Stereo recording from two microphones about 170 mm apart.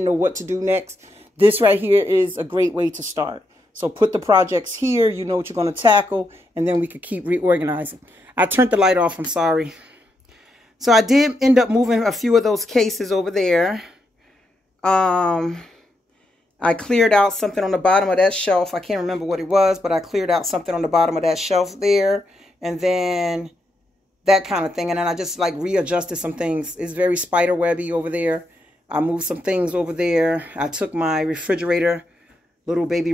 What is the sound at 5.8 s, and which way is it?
Speech, 25° right (ahead or behind).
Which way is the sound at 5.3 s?
15° right (ahead or behind).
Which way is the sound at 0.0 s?
15° right (ahead or behind).